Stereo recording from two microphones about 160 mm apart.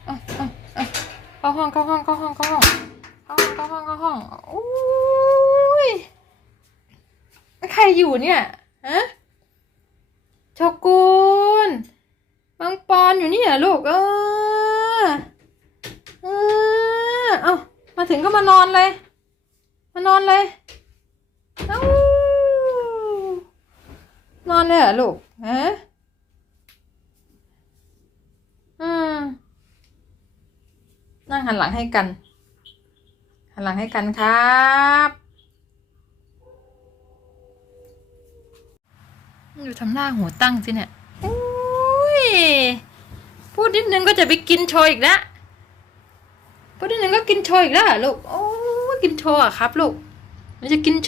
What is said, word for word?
อ่ะอ่ะอ่ะเข้าห้องเข้าห้องเข้าห้องเข้าห้องเข้าห้องเข้าห้องเข้าห้องโอ้ยใครอยู่เนี่ยฮะโชกุนบางปอนอยู่นี่เหรอลูกเออเออเอามาถึงก็มานอนเลยมานอนเลยเอ้านอนเลยเหรอลูกฮะอืมนั่งหันหลังให้กันหันหลังให้กันครับอยู่ทำหน้าหัวตั้งสิเนี่ยโอ้ยพูดนิดนึงก็จะไปกินโชยอีกแล้วพูดนิดนึงก็กินโชยอีกแล้วลูกโอ้ยกินโชยอ่ะครับลูกมันจะกินโช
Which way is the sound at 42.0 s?
15° right (ahead or behind).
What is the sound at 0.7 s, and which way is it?
Dog, centre (ahead or behind).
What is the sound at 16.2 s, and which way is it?
Child singing, 5° left (ahead or behind).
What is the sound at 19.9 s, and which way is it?
A woman's voice, 5° left (ahead or behind).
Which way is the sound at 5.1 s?
15° left (ahead or behind).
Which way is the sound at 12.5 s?
5° left (ahead or behind).